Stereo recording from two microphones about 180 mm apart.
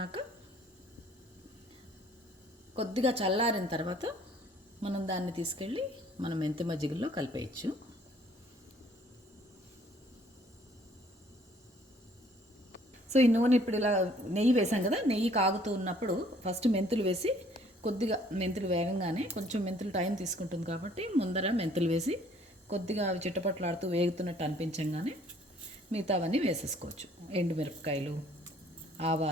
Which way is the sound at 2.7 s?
30° right (ahead or behind).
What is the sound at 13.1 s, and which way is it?
Speech, 40° right (ahead or behind).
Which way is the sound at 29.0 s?
35° right (ahead or behind).